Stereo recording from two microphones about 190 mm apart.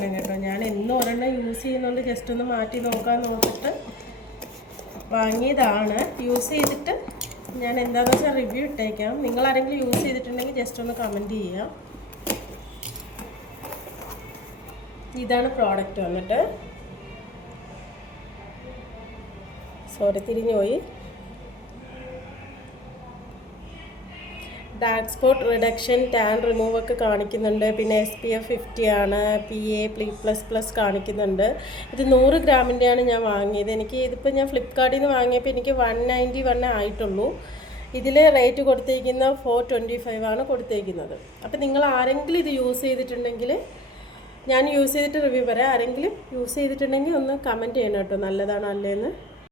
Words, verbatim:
കേട്ടോ. ഞാൻ എന്നും ഒരെണ്ണം യൂസ് ചെയ്യുന്നുണ്ട്, ജസ്റ്റ് ഒന്ന് മാറ്റി നോക്കാൻ നോക്കിയിട്ട് വാങ്ങിയതാണ്. യൂസ് ചെയ്തിട്ട് ഞാൻ എന്താണെന്ന് വെച്ചാൽ റിവ്യൂ ഇട്ടേക്കാം. നിങ്ങളാരെങ്കിലും യൂസ് ചെയ്തിട്ടുണ്ടെങ്കിൽ ജസ്റ്റ് ഒന്ന് കമൻറ്റ് ചെയ്യാം. ഇതാണ് പ്രോഡക്റ്റ് വന്നിട്ട്. സോറി തിരിഞ്ഞു പോയി. Dark spot reduction, tan remove ഒക്കെ കാണിക്കുന്നുണ്ട്. പിന്നെ എസ് പി എഫ് ഫിഫ്റ്റി ആണ്, പി എ പ്ലസ് പ്ലസ് കാണിക്കുന്നുണ്ട്. ഇത് നൂറ് ഗ്രാമിൻ്റെയാണ് ഞാൻ വാങ്ങിയത്. എനിക്ക് ഇതിപ്പോൾ ഞാൻ ഫ്ലിപ്കാർട്ടിൽ നിന്ന് വാങ്ങിയപ്പോൾ എനിക്ക് വൺ നയൻറ്റി വൺ ആയിട്ടുള്ളൂ. ഇതിൽ റേറ്റ് കൊടുത്തേക്കുന്ന ഫോർ ട്വൻറ്റി ഫൈവ് ആണ് കൊടുത്തേക്കുന്നത്. അപ്പോൾ നിങ്ങൾ ആരെങ്കിലും ഇത് യൂസ് ചെയ്തിട്ടുണ്ടെങ്കിൽ, ഞാൻ യൂസ് ചെയ്തിട്ട് റിവ്യൂ പറയാം, ആരെങ്കിലും യൂസ് ചെയ്തിട്ടുണ്ടെങ്കിൽ ഒന്ന് കമൻറ്റ് ചെയ്യണം കേട്ടോ, നല്ലതാണോ അല്ലേന്ന്.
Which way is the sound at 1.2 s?
55° left (ahead or behind).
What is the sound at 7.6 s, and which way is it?
Speech, 55° left (ahead or behind).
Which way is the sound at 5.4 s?
55° left (ahead or behind).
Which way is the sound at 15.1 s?
55° left (ahead or behind).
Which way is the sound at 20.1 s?
25° left (ahead or behind).